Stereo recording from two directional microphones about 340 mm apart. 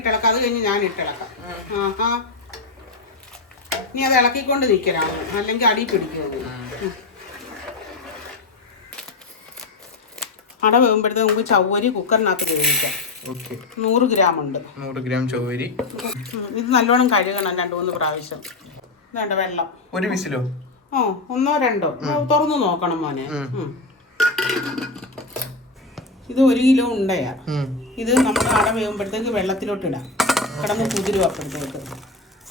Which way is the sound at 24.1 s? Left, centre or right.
Centre.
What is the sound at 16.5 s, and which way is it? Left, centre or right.
Speech, centre.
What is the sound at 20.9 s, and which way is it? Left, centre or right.
A child's voice, centre.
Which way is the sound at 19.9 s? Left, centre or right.
Centre.